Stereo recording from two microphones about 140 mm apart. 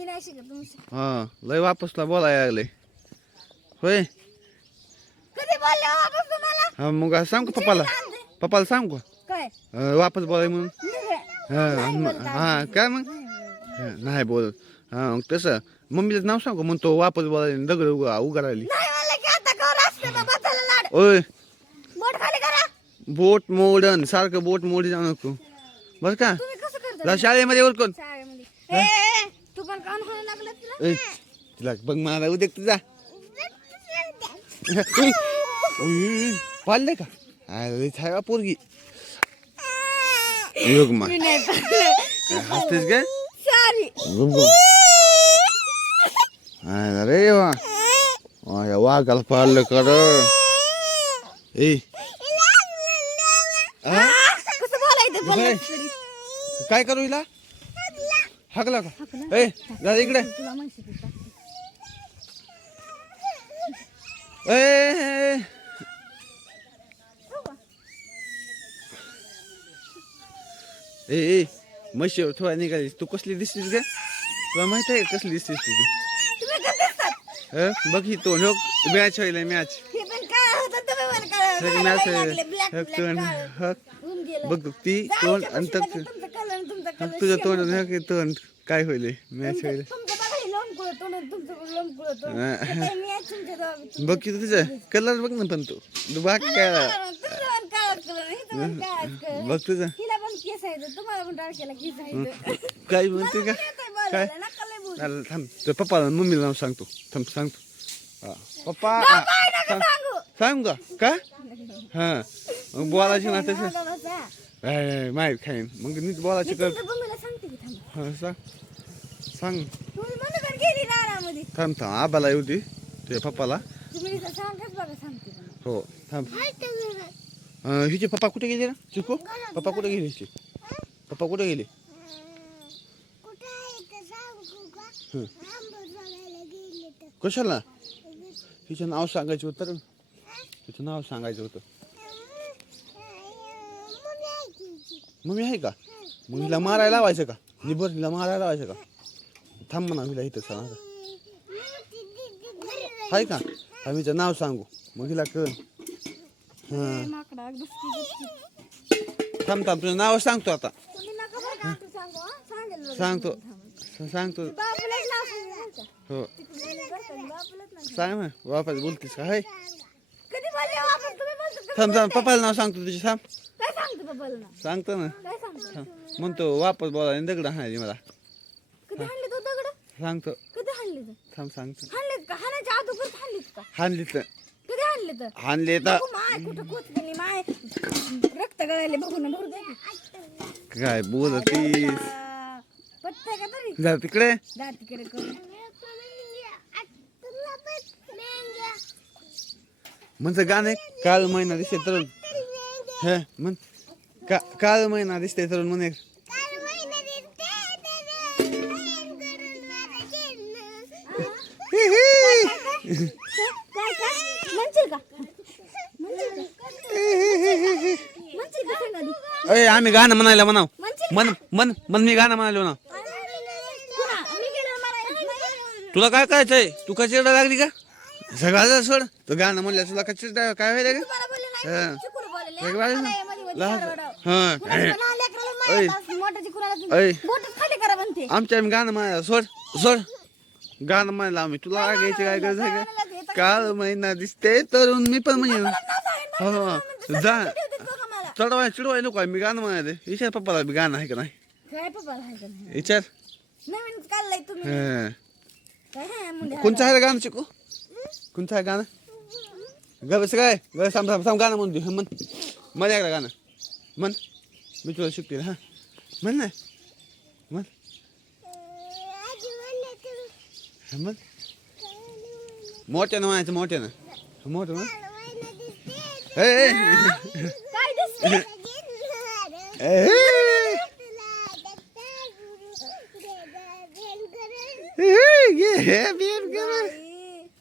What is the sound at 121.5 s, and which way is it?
Speech, 20° left (ahead or behind).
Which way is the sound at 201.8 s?
10° left (ahead or behind).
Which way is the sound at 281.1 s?
30° right (ahead or behind).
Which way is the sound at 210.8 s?
10° left (ahead or behind).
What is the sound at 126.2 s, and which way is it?
Speech, 55° left (ahead or behind).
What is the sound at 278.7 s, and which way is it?
Babbling, 15° left (ahead or behind).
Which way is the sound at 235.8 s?
15° left (ahead or behind).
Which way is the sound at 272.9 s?
5° left (ahead or behind).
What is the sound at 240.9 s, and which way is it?
Speech, 10° left (ahead or behind).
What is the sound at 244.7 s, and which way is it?
Speech, 45° left (ahead or behind).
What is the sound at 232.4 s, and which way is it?
Speech, 10° left (ahead or behind).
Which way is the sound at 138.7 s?
10° left (ahead or behind).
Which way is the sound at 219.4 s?
10° left (ahead or behind).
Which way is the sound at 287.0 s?
15° left (ahead or behind).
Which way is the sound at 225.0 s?
55° right (ahead or behind).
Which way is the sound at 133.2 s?
20° left (ahead or behind).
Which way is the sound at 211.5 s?
20° left (ahead or behind).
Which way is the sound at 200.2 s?
20° left (ahead or behind).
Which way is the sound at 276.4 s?
15° left (ahead or behind).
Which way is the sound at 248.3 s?
10° left (ahead or behind).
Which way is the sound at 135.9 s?
15° left (ahead or behind).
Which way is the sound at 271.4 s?
30° left (ahead or behind).